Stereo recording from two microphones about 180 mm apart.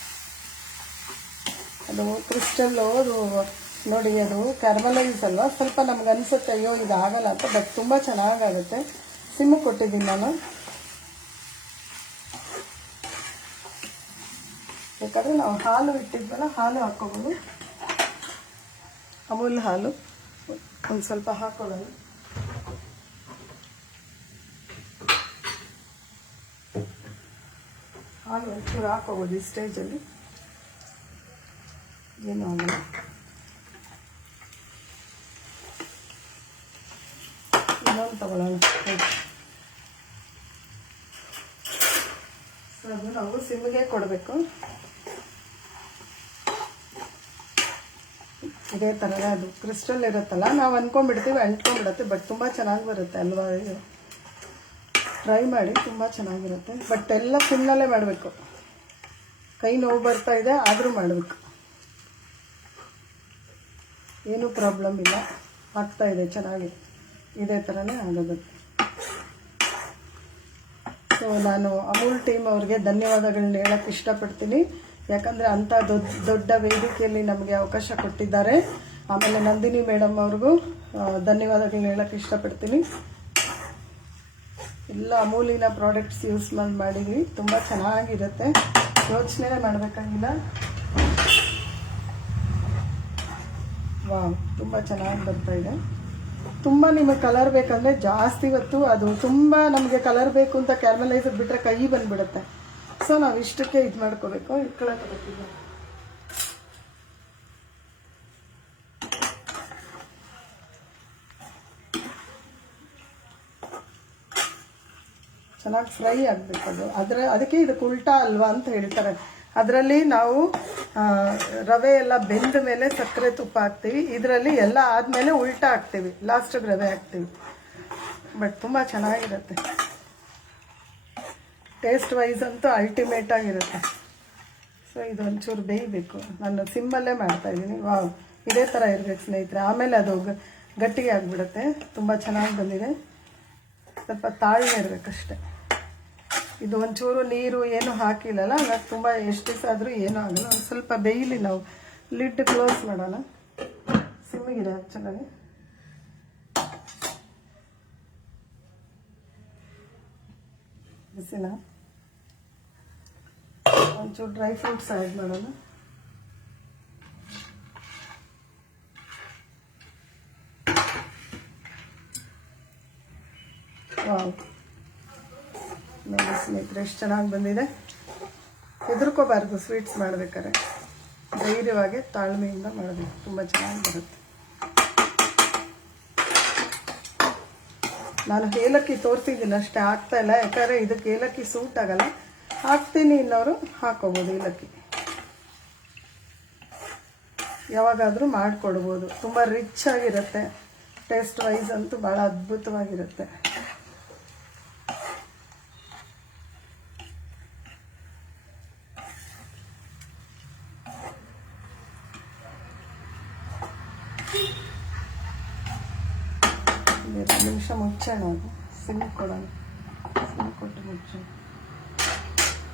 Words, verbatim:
ಅದು ಕ್ರಿಸ್ಟಲ್ಲು ಅದು ನೋಡಿ, ಅದು ಕ್ಯಾರಮಲೈಸ್ ಅಲ್ವಾ, ಸ್ವಲ್ಪ ನಮ್ಗೆ ಅನಿಸುತ್ತೆ ಅಯ್ಯೋ ಇದು ಆಗಲ್ಲ ಅಂತ, ಬಟ್ ತುಂಬ ಚೆನ್ನಾಗಾಗುತ್ತೆ. ಸಿಮ್ಮು ಕೊಟ್ಟಿದ್ದೀನಿ ನಾನು, ಬೇಕಾದರೆ ನಾವು ಹಾಲು ಇಟ್ಟಿದ್ವಲ್ಲ ಹಾಲು ಹಾಕ್ಕೋಬೋದು. ಅಮೂಲ್ ಹಾಲು ಒಂದು ಸ್ವಲ್ಪ ಹಾಕ್ಕೊಳ್ಳೋಣ. ಹಾಲು ಒಂಚೂರು ಹಾಕ್ಕೋಬೋದು ಈ ಸ್ಟೇಜಲ್ಲಿ, ಏನು ಆಗಲ್ಲ. ಇನ್ನೊಂದು ತಗೊಳ್ಳೋಣ. ಸೊ ಅದು ನಾವು ಸಿಮ್ಗೆ ಕೊಡಬೇಕು. ಇದೇ ಥರನೇ ಅದು ಕ್ರಿಸ್ಟಲ್ ಇರುತ್ತಲ್ಲ, ನಾವು ಅಂದ್ಕೊಂಡ್ಬಿಡ್ತೀವಿ ಅಂಟ್ಕೊಂಡ್ಬಿಡುತ್ತೆ, ಬಟ್ ತುಂಬ ಚೆನ್ನಾಗಿ ಬರುತ್ತೆ ಅಲ್ವಾ. ಇದು ಟ್ರೈ ಮಾಡಿ, ತುಂಬ ಚೆನ್ನಾಗಿರುತ್ತೆ. ಬಟ್ ಎಲ್ಲ ಸಿಮ್ನಲ್ಲೇ ಮಾಡಬೇಕು. ಕೈ ನೋವು ಬರ್ತಾ ಇದೆ ಆದರೂ ಮಾಡಬೇಕು, ಏನೂ ಪ್ರಾಬ್ಲಮ್ ಇಲ್ಲ. ಆಗ್ತಾಯಿದೆ ಚೆನ್ನಾಗಿದೆ, ಇದೇ ಥರನೇ ಆಗೋದು. ಸೊ ನಾನು ಅಮೂಲ್ ಟೀಮ್ ಅವ್ರಿಗೆ ಧನ್ಯವಾದಗಳನ್ನ ಹೇಳೋಕ್ಕೆ ಇಷ್ಟಪಡ್ತೀನಿ. ಯಾಕಂದರೆ ಅಂಥ ದೊಡ್ಡ ದೊಡ್ಡ ವೇದಿಕೆಯಲ್ಲಿ ನಮಗೆ ಅವಕಾಶ ಕೊಟ್ಟಿದ್ದಾರೆ. ಆಮೇಲೆ ನಂದಿನಿ ಮೇಡಮ್ ಅವ್ರಿಗೂ ಧನ್ಯವಾದಗಳನ್ನ ಹೇಳೋಕ್ಕೆ ಇಷ್ಟಪಡ್ತೀನಿ. ಎಲ್ಲ ಅಮೂಲಿನ ಪ್ರಾಡಕ್ಟ್ಸ್ ಯೂಸ್ ಮಾಡಿ ಮಾಡಿದ್ವಿ, ತುಂಬ ಚೆನ್ನಾಗಿರುತ್ತೆ, ಯೋಚನೆ ಮಾಡಬೇಕಾಗಿಲ್ಲ. ವಾವ್, ತುಂಬ ಚೆನ್ನಾಗಿ ಬರ್ತಾ ಇದೆ. ತುಂಬ ನಿಮಗೆ ಕಲರ್ ಬೇಕಂದರೆ ಜಾಸ್ತಿ ಹೊತ್ತು ಅದು ತುಂಬ ನಮಗೆ ಕಲರ್ ಬೇಕು ಅಂತ ಕ್ಯಾರಮಲೈಸರ್ ಬಿಟ್ಟರೆ ಕೈ ಬಂದುಬಿಡುತ್ತೆ. ಸೊ ನಾವು ಇಷ್ಟಕ್ಕೆ ಇದು ಮಾಡ್ಕೋಬೇಕು. ಇಟ್ಕೊಳ್ಳೋಕೆ ಚೆನ್ನಾಗಿ ಫ್ರೈ ಆಗಬೇಕು ಅದು. ಅದರ ಅದಕ್ಕೆ ಇದಕ್ಕೆ ಉಲ್ಟಾ ಅಲ್ವಾ ಅಂತ ಹೇಳ್ತಾರೆ. ಅದರಲ್ಲಿ ನಾವು ರವೆ ಎಲ್ಲ ಬೆಂದ ಮೇಲೆ ಸಕ್ಕರೆ ತುಪ್ಪ ಹಾಕ್ತೀವಿ, ಇದರಲ್ಲಿ ಎಲ್ಲ ಆದಮೇಲೆ ಉಲ್ಟಾ ಹಾಕ್ತೀವಿ, ಲಾಸ್ಟಿಗೆ ರವೆ ಹಾಕ್ತೀವಿ. ಬಟ್ ತುಂಬ ಚೆನ್ನಾಗಿರುತ್ತೆ, ಟೇಸ್ಟ್ ವೈಸ್ ಅಂತೂ ಅಲ್ಟಿಮೇಟ್ ಆಗಿರುತ್ತೆ. ಸೊ ಇದು ಒಂಚೂರು ಬೇಯಬೇಕು. ನಾನು ಸಿಮ್ಮಲ್ಲೇ ಮಾಡ್ತಾಯಿದ್ದೀನಿ. ವಾವ್, ಇದೇ ಥರ ಇರಬೇಕು ಸ್ನೇಹಿತರೆ. ಆಮೇಲೆ ಅದು ಗಟ್ಟಿಗೆ ಆಗಿಬಿಡುತ್ತೆ. ತುಂಬ ಚೆನ್ನಾಗಿ ಬಂದಿದೆ, ಸ್ವಲ್ಪ ತಾಳ್ಮೆ ಇರಬೇಕಷ್ಟೆ. ಇದು ಒಂಚೂರು ನೀರು ಏನು ಹಾಕಿಲ್ಲಲ್ಲ, ಹಂಗಾಗಿ ತುಂಬ ಎಷ್ಟು ದಿವಸ ಆದರೂ ಏನೂ ಆಗಲ್ಲ. ಒಂದು ಸ್ವಲ್ಪ ಬೇಯಲಿ, ನಾವು ಲಿಡ್ ಕ್ಲೋಸ್ ಮಾಡೋಣ. ಸಿಮ್ಮಿಗಿದೆ ಚೆನ್ನಾಗಿ. ಬಿಸಿನ ಒಂಚೂರು ಡ್ರೈ ಫ್ರೂಟ್ಸ್ ಆ್ಯಡ್ ಮಾಡೋಣ. ವಾವ್, ನೋಡಿ ಸ್ನೇಹಿತರೆ ಎಷ್ಟು ಚೆನ್ನಾಗಿ ಬಂದಿದೆ. ಹೆದರ್ಕೋಬಾರ್ದು ಸ್ವೀಟ್ಸ್ ಮಾಡ್ಬೇಕಾದ್ರೆ, ಧೈರ್ಯವಾಗಿ ತಾಳ್ಮೆಯಿಂದ ಮಾಡಬೇಕು, ತುಂಬ ಚೆನ್ನಾಗಿ ಬರುತ್ತೆ. ನಾನು ಏಲಕ್ಕಿ ತೋರಿಸಿದ್ದೀನಿ ಅಷ್ಟೇ, ಆಗ್ತಾ ಇಲ್ಲ. ಯಾಕಂದರೆ ಇದಕ್ಕೆ ಏಲಕ್ಕಿ ಸೂಟ್ ಆಗಲ್ಲ. ಹಾಕ್ತೀನಿ ಇನ್ನವರು ಹಾಕೋಬೋದು ಏಲಕ್ಕಿ, ಯಾವಾಗಾದರೂ ಮಾಡಿಕೊಡ್ಬೋದು. ತುಂಬ ರಿಚ್ ಆಗಿರುತ್ತೆ, ಟೇಸ್ಟ್ ವೈಸ್ ಅಂತೂ ಭಾಳ ಅದ್ಭುತವಾಗಿರುತ್ತೆ. ಎರಡು ನಿಮಿಷ ಮುಚ್ಚೋಣ, ಅದು ಸಿಮ್ ಕೊಡೋಣ. ಸಿಮ್ ಕೊಟ್ಟು ಮುಚ್ಚೋಣ.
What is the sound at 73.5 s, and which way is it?
Speech, 30° right (ahead or behind).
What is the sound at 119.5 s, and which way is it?
A woman's voice, 10° right (ahead or behind).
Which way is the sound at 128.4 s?
5° right (ahead or behind).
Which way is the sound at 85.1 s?
30° right (ahead or behind).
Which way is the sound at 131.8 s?
5° right (ahead or behind).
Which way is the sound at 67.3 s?
25° right (ahead or behind).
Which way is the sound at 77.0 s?
25° right (ahead or behind).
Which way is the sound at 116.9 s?
30° right (ahead or behind).